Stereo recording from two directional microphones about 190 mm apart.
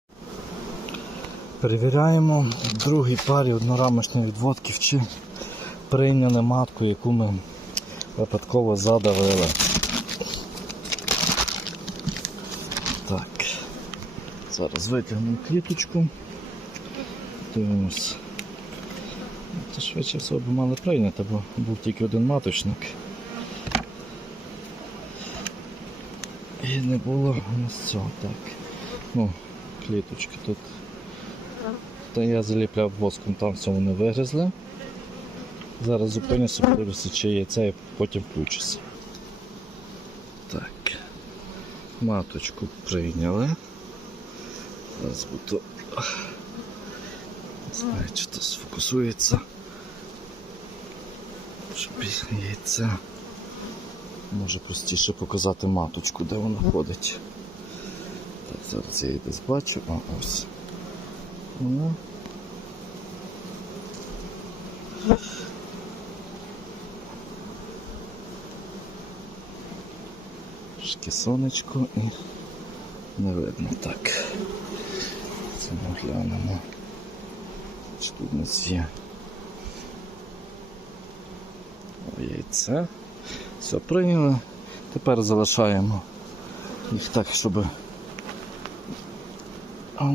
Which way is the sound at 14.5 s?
20° left (ahead or behind).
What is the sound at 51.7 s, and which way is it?
Speech, 5° right (ahead or behind).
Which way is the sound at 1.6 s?
15° left (ahead or behind).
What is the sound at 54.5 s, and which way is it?
Speech, 20° left (ahead or behind).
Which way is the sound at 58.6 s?
10° left (ahead or behind).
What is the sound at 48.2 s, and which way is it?
Speech, centre (ahead or behind).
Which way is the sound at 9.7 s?
20° left (ahead or behind).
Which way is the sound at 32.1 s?
5° left (ahead or behind).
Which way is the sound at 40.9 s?
20° left (ahead or behind).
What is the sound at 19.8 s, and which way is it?
Speech, 5° left (ahead or behind).